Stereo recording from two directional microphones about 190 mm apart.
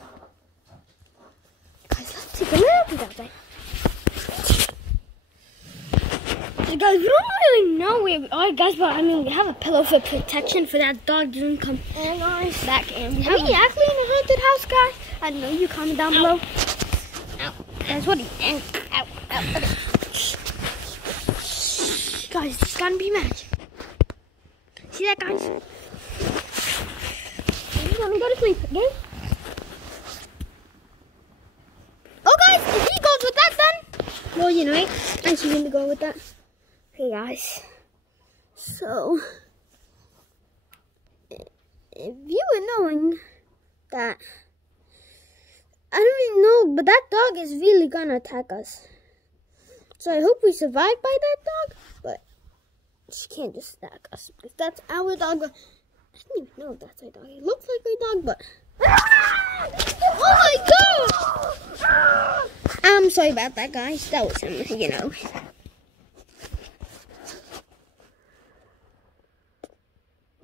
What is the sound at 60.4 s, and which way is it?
Speech, centre (ahead or behind).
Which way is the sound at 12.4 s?
20° right (ahead or behind).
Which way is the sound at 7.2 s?
15° right (ahead or behind).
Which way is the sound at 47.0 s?
15° right (ahead or behind).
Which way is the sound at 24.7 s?
Centre (ahead or behind).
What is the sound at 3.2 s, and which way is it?
Speech, 15° left (ahead or behind).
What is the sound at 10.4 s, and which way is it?
Speech, 65° right (ahead or behind).